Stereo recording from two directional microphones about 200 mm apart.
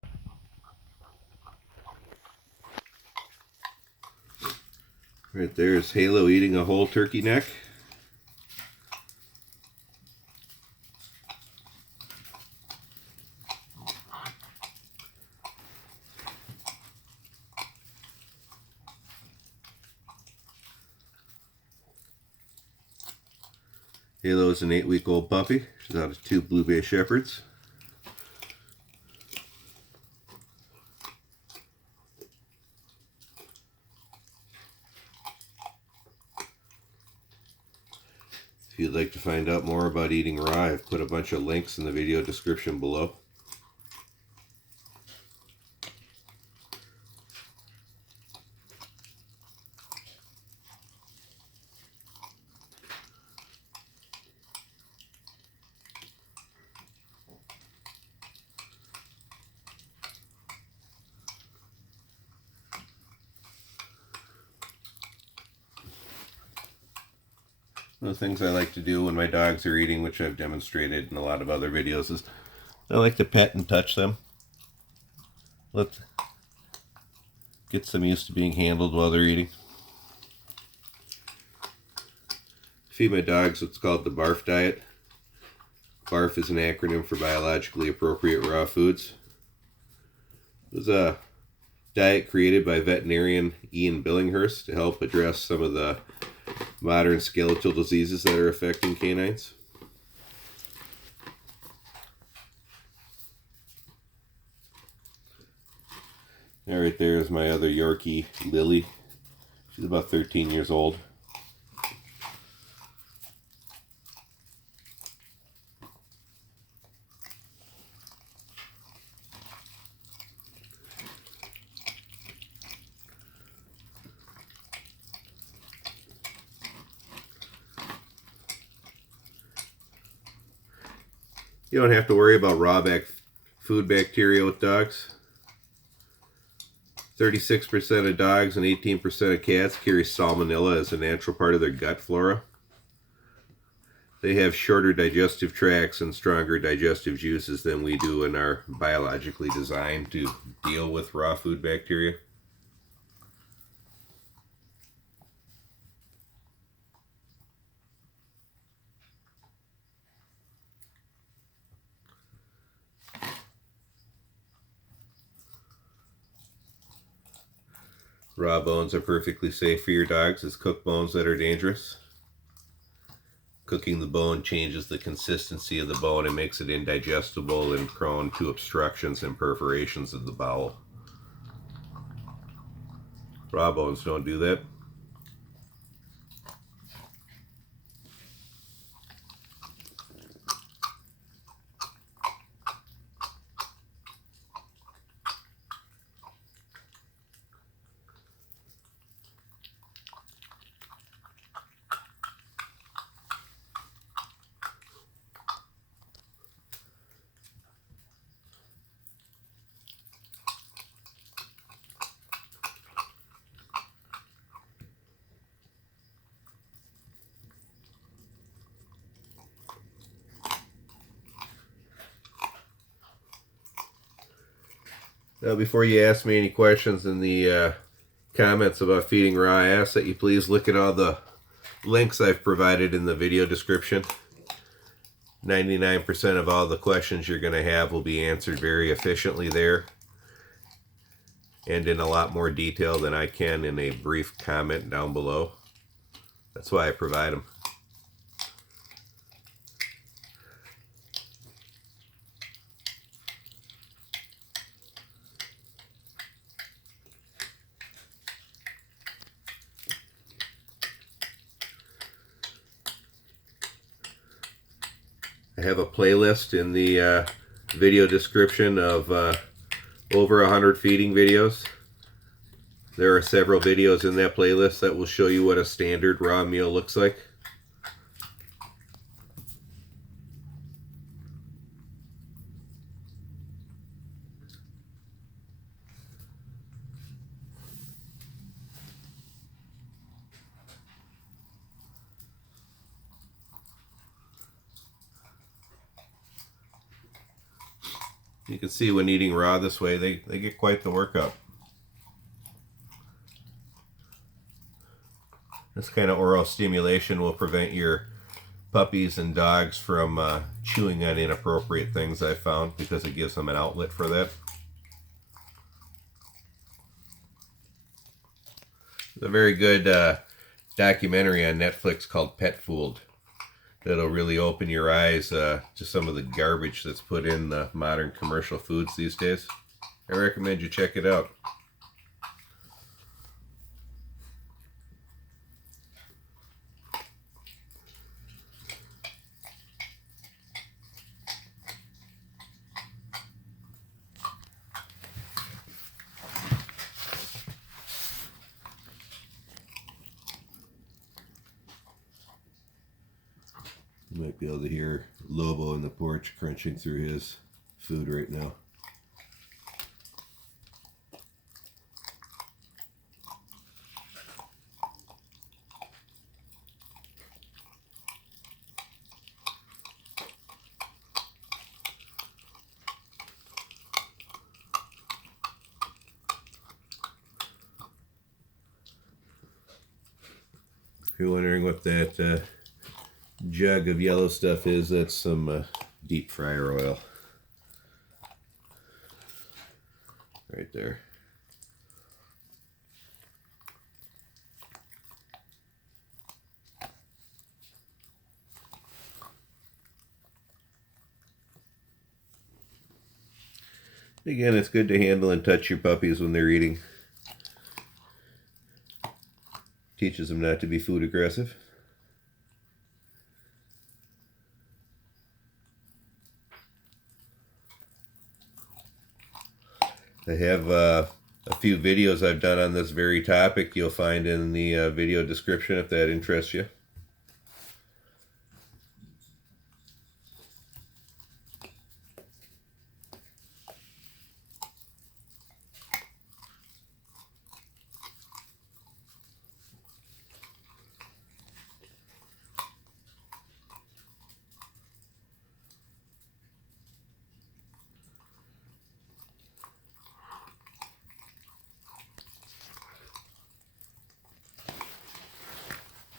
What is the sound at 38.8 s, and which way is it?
Speech, centre (ahead or behind).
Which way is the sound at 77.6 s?
25° left (ahead or behind).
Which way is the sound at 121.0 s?
10° left (ahead or behind).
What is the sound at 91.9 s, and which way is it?
Speech, centre (ahead or behind).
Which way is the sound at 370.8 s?
5° left (ahead or behind).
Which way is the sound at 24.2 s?
Centre (ahead or behind).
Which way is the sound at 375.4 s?
Centre (ahead or behind).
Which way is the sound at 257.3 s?
5° right (ahead or behind).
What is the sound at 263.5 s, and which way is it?
Finger snapping, 5° left (ahead or behind).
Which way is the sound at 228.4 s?
5° left (ahead or behind).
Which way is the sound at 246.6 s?
Centre (ahead or behind).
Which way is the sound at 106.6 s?
15° right (ahead or behind).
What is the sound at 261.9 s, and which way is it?
Tick-tock, 5° left (ahead or behind).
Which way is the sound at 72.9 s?
25° left (ahead or behind).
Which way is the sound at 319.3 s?
Centre (ahead or behind).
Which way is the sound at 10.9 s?
10° left (ahead or behind).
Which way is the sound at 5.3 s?
5° left (ahead or behind).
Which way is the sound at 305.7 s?
15° right (ahead or behind).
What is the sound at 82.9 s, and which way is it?
Speech, 5° left (ahead or behind).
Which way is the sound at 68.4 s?
20° left (ahead or behind).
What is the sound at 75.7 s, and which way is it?
Speech, 25° left (ahead or behind).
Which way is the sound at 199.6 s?
5° left (ahead or behind).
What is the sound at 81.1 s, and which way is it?
Tick-tock, 10° left (ahead or behind).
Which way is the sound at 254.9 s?
25° left (ahead or behind).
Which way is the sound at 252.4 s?
Centre (ahead or behind).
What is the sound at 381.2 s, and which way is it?
Speech, 45° right (ahead or behind).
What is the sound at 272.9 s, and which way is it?
Speech, 10° left (ahead or behind).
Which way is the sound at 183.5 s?
10° right (ahead or behind).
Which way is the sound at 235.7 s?
Centre (ahead or behind).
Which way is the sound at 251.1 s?
Centre (ahead or behind).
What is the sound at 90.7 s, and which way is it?
Speech, centre (ahead or behind).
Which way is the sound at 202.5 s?
Centre (ahead or behind).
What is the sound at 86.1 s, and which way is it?
Speech, centre (ahead or behind).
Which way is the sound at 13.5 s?
5° left (ahead or behind).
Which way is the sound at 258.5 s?
Centre (ahead or behind).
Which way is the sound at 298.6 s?
5° right (ahead or behind).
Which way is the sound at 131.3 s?
10° left (ahead or behind).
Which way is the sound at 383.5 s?
45° right (ahead or behind).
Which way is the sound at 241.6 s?
Centre (ahead or behind).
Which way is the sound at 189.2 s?
5° left (ahead or behind).